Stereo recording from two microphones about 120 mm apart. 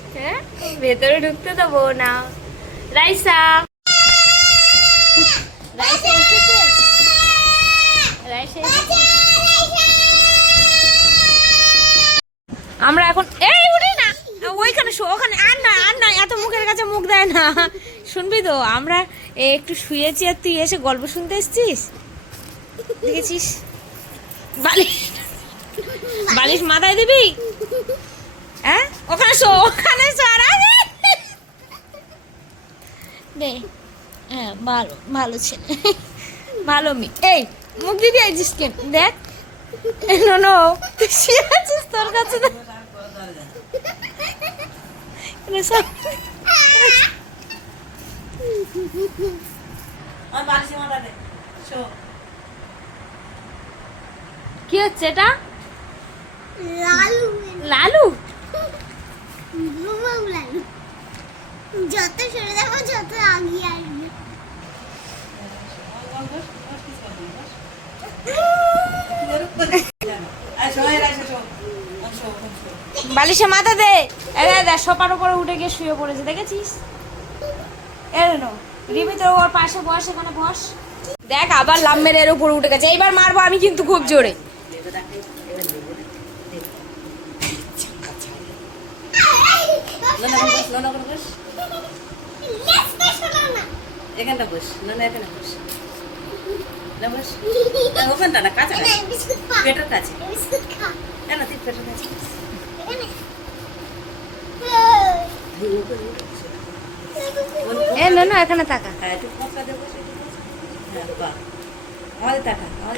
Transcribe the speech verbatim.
হ্যাঁ ভেতরে ঢুকতে দেবো না। রাইসা রাইসা এসেছে রাইসা এসেছে। আমরা এখন এই উঠি না ওইখানে শো ওখানে আর না আর না এত মুখের কাছে মুখ দেয় না শুনবি তো। আমরা একটু শুয়েছি আর তুই এসে গল্প শুনতে এসছিস দেখেছিস। বালিশ বালিশ মাথায় দিবি হ্যাঁ ওখানে শো ওখানে শো আর দে হ্যাঁ ভালো ভালো ছেলে ভালো মেয়ে। এই মুখ দিবি আইছিস কেন দেখ নো তুই শুয়ে আছিস তোর কাছে কি হচ্ছে এটা? লালু লালু লালু যত সরে যাবো যত আগিয়ে আসবে। বালিশে মাথা দে সোপার উপরে উঠে গিয়ে শুয়ে পড়েছে দেখেছিস। রিমি তো ওর পাশে বস এখানে বস। দেখ আবার লাভ মেরে এর উপরে উঠে গেছে। এইবার মারবো আমি কিন্তু খুব জোরে। এখানটা বস না না এখানে বস না বস ওখানটা না কাছে পেটের কাছে কেন তুই পেটের কাছে এ না না এখানে তাকা হ্যাঁ তুই পচা দেবো আমাদের তাকা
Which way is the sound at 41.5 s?
20° left (ahead or behind).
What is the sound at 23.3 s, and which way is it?
A woman's voice, 30° left (ahead or behind).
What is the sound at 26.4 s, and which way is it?
A woman's voice, 55° left (ahead or behind).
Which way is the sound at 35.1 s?
30° left (ahead or behind).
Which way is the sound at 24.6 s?
45° left (ahead or behind).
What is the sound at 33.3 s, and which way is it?
A child's voice, 45° left (ahead or behind).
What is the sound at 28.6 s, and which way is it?
Speech, 25° left (ahead or behind).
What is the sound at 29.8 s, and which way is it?
Giggle, 25° left (ahead or behind).